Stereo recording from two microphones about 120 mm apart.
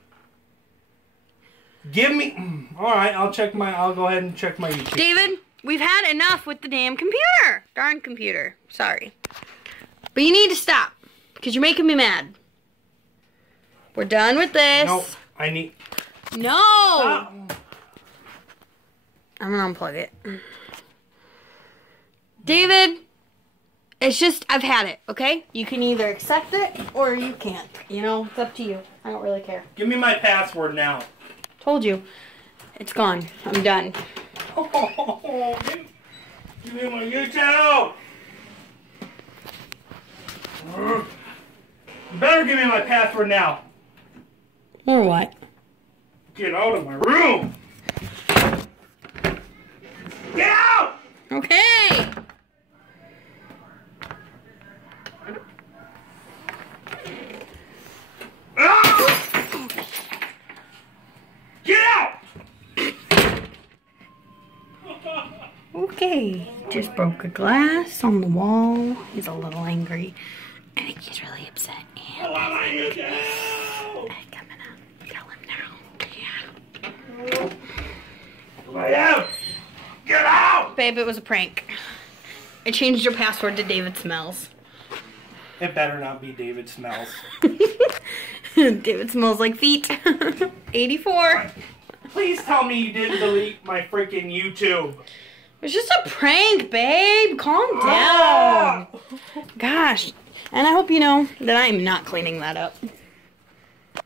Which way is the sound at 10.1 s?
5° left (ahead or behind).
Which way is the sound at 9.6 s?
5° left (ahead or behind).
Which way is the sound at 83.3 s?
10° right (ahead or behind).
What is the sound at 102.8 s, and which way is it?
Speech, 35° right (ahead or behind).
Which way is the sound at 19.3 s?
25° left (ahead or behind).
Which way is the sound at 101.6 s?
35° left (ahead or behind).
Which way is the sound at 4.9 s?
15° left (ahead or behind).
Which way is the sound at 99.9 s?
35° left (ahead or behind).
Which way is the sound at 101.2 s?
15° left (ahead or behind).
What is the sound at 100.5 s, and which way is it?
Speech, 30° left (ahead or behind).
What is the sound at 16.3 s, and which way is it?
Speech, 55° left (ahead or behind).